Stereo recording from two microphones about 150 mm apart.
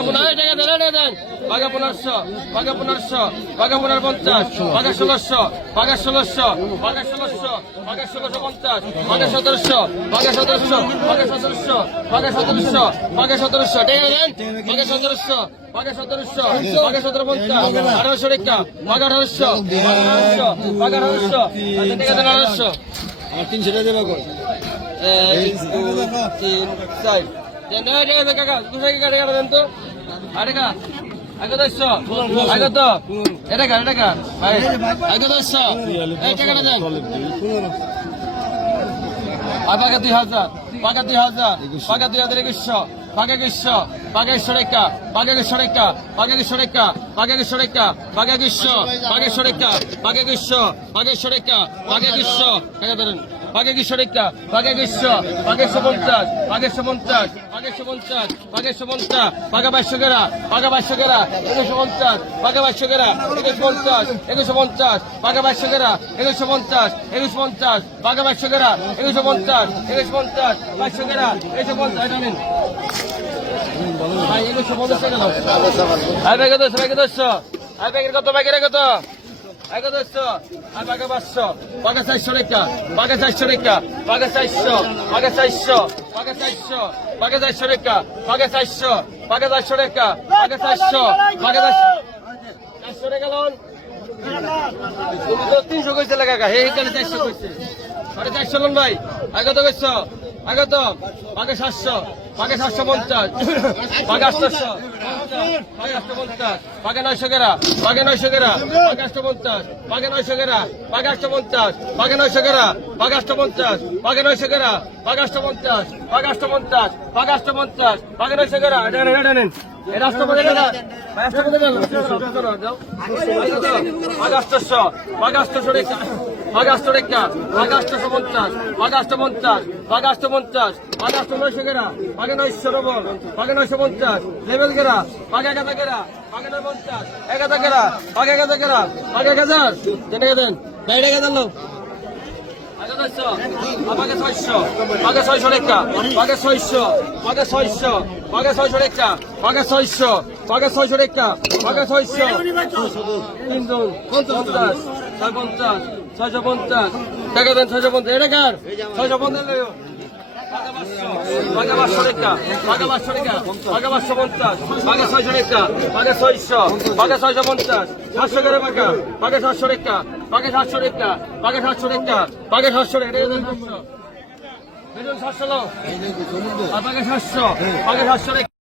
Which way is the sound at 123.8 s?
90° left.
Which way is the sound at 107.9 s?
15° right (ahead or behind).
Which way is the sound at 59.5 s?
15° right (ahead or behind).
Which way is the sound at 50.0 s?
30° right (ahead or behind).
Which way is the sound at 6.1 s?
Centre (ahead or behind).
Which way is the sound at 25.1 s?
25° right (ahead or behind).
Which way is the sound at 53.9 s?
5° left (ahead or behind).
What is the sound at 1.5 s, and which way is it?
A man's voice, 10° right (ahead or behind).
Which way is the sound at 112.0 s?
15° right (ahead or behind).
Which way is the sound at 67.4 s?
20° right (ahead or behind).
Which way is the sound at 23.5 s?
30° right (ahead or behind).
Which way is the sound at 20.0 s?
35° right (ahead or behind).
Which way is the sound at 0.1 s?
10° right (ahead or behind).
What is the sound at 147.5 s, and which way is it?
A man's voice, centre (ahead or behind).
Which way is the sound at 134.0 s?
15° right (ahead or behind).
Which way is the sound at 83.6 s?
Centre (ahead or behind).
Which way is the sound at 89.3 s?
10° right (ahead or behind).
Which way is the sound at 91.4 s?
15° right (ahead or behind).